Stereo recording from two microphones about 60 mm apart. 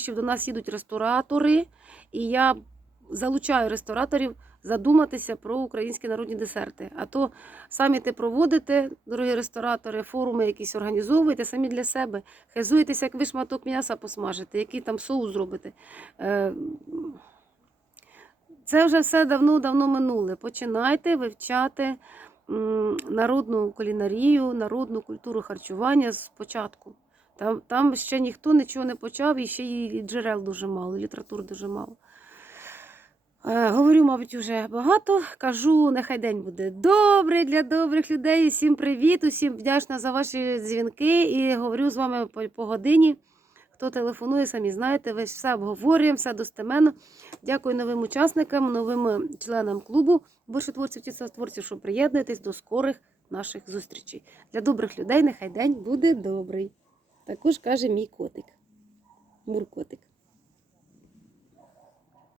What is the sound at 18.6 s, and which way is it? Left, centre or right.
Speech, right.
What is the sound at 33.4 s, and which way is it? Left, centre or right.
Speech, right.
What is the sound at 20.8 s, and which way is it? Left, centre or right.
Speech, right.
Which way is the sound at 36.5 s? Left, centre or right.
Centre.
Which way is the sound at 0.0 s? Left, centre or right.
Right.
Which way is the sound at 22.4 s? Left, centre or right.
Right.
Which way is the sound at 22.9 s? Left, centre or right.
Right.